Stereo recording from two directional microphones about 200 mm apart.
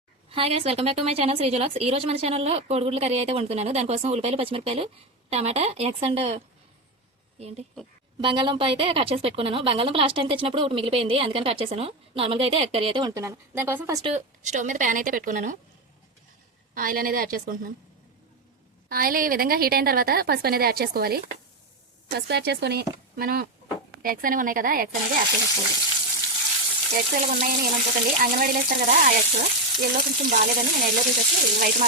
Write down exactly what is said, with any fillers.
Hi guys, welcome back to my channel Sreeju vlogs. ఈ రోజు మన ఛానల్లో కోడిగుడ్ల కర్రీ అయితే వండుతున్నాను. దానికోసం ఉల్లిపాయలు, పచ్చిమిరపకాయలు, టమాటా, ఎగ్స్ అండ్ ఏంటి బంగాళదుంప అయితే కట్ చేసి పెట్టుకున్నాను. బంగాళదుంప లాస్ట్ టైం తెచ్చినప్పుడు ఒకటి మిగిలిపోయింది, అందుకని కట్ చేశాను. నార్మల్గా అయితే ఎగ్ కర్రీ అయితే వండుతున్నాను. దానికోసం ఫస్ట్ స్టవ్ మీద ప్యాన్ అయితే పెట్టుకున్నాను. ఆయిల్ అనేది యాడ్ చేసుకుంటున్నాను. ఆయిల్ ఈ విధంగా హీట్ అయిన తర్వాత పసుపు అనేది యాడ్ చేసుకోవాలి. పసుపు యాడ్ చేసుకొని మనం ఎగ్స్ అనేవి ఉన్నాయి కదా, ఎగ్స్ అనేది యాడ్ చేసుకోవాలి. ఎగ్స్ ఎలా ఉన్నాయని ఏమనుకోకండి, అంగన్వాడీలు వేస్తారు కదా, ఆ ఎగ్స్ ఎల్లో కొంచెం బాగాలేదని నేను ఎల్లో తీసేసి వైట్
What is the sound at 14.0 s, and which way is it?
A woman's voice, 35° right (ahead or behind).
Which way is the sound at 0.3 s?
30° right (ahead or behind).